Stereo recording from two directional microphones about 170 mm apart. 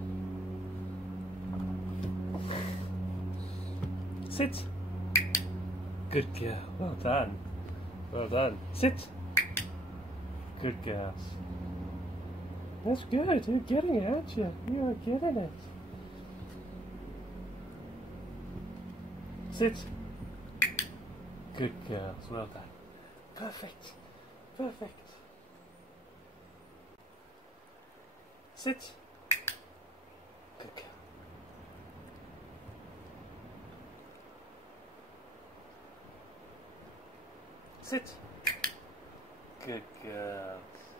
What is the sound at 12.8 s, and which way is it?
Speech, 30° left (ahead or behind).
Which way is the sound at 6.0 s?
35° left (ahead or behind).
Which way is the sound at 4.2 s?
35° left (ahead or behind).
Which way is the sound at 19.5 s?
25° left (ahead or behind).